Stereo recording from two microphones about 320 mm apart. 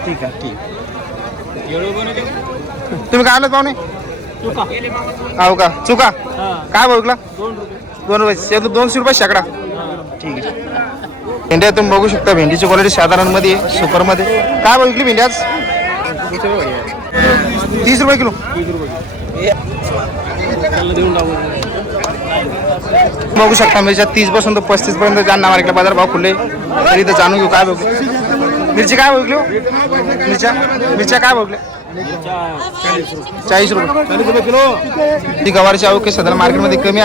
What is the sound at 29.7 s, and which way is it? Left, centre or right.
A man's voice, right.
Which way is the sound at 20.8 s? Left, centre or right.
Right.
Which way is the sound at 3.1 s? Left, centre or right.
Centre.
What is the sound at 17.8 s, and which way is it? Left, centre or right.
Speech, centre.